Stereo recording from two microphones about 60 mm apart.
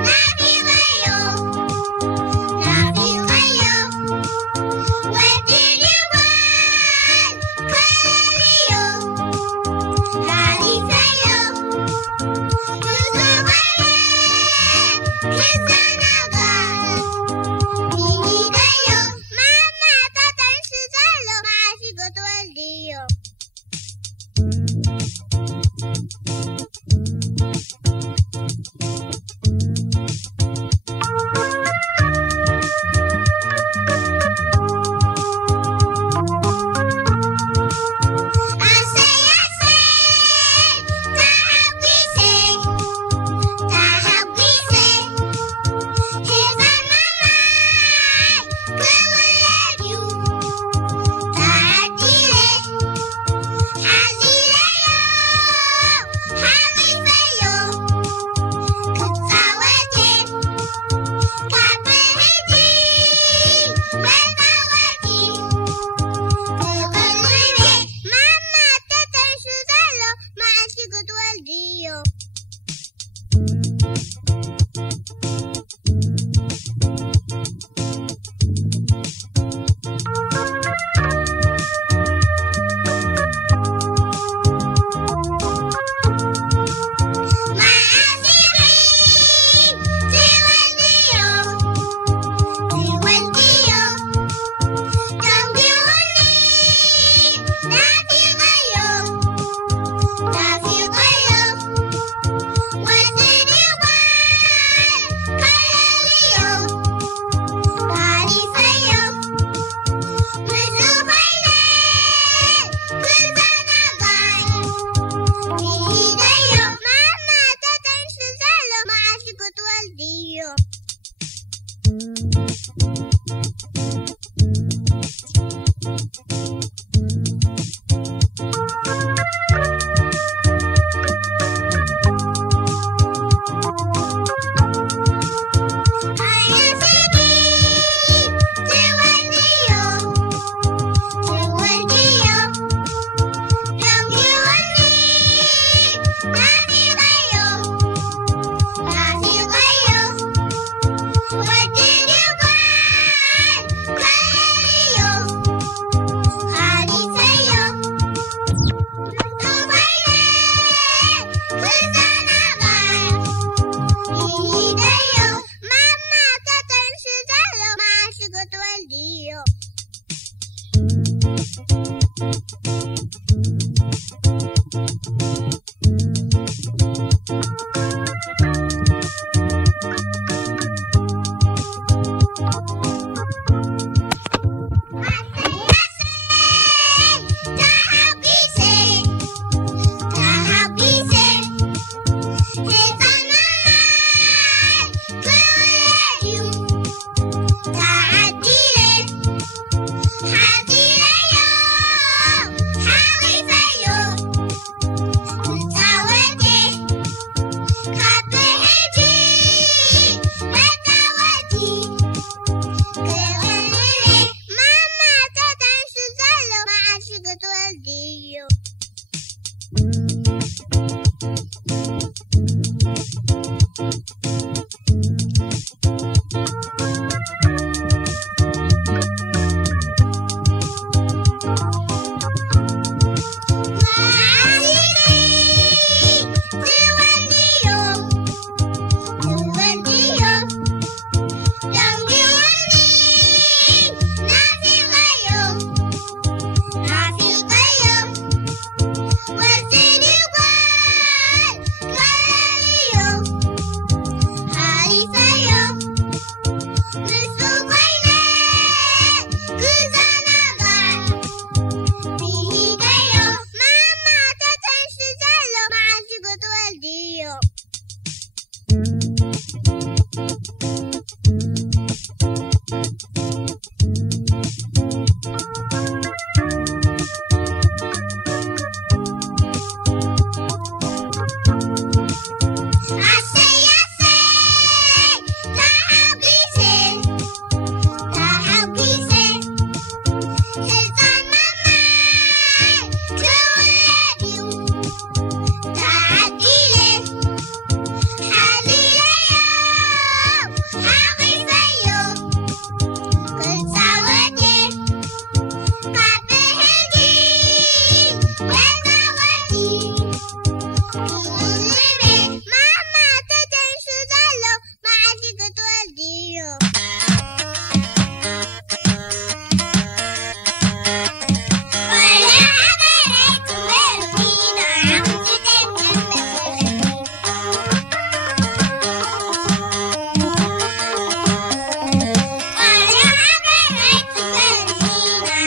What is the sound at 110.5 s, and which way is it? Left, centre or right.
Music, right.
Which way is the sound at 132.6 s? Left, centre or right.
Right.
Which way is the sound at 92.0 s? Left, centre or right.
Right.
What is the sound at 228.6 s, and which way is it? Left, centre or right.
Music, right.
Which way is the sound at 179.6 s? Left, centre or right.
Right.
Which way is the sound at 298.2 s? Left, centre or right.
Right.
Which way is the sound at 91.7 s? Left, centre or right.
Right.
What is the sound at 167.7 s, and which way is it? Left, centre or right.
Child singing, right.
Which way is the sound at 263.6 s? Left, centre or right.
Right.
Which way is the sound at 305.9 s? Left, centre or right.
Right.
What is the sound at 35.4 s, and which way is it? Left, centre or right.
Music, right.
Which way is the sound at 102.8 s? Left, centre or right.
Right.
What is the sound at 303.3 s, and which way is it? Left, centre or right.
Music, right.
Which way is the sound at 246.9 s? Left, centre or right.
Right.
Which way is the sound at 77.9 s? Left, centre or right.
Right.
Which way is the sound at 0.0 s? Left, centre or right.
Right.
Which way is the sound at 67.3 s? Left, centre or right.
Right.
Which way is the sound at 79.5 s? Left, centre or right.
Right.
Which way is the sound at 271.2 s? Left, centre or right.
Right.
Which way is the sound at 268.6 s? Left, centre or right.
Right.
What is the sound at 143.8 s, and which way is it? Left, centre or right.
Meow, right.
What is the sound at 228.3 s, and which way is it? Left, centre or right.
Music, right.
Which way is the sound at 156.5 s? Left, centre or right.
Right.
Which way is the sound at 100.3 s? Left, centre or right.
Right.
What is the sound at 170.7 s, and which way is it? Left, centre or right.
Music, right.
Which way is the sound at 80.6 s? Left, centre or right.
Right.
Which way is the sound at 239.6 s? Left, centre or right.
Right.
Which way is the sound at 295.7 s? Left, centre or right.
Right.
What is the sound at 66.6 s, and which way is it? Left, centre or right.
Music, right.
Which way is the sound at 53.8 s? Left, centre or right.
Right.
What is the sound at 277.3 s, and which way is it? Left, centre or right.
Music, right.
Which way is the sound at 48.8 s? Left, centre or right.
Right.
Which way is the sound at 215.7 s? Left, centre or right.
Right.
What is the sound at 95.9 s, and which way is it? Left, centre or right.
Music, right.